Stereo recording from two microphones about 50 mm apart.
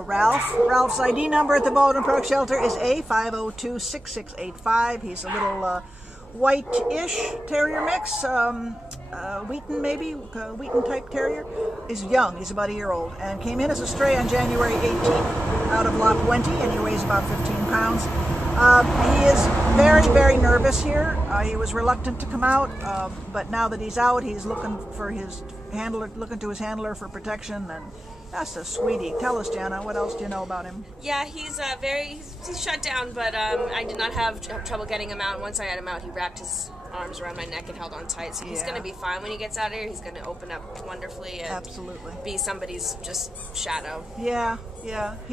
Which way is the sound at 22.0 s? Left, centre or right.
Right.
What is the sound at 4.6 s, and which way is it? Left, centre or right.
Speech, centre.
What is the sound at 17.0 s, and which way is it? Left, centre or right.
Speech, centre.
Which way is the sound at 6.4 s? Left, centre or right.
Centre.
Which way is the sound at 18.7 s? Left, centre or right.
Centre.